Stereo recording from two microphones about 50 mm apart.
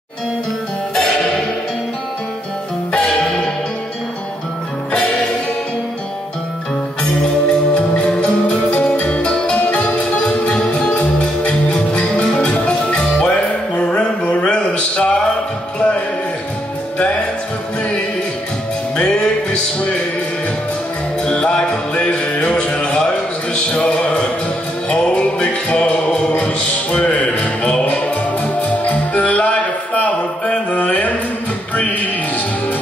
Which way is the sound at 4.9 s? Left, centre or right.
Left.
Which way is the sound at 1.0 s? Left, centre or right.
Left.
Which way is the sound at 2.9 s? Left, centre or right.
Centre.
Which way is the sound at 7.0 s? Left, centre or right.
Centre.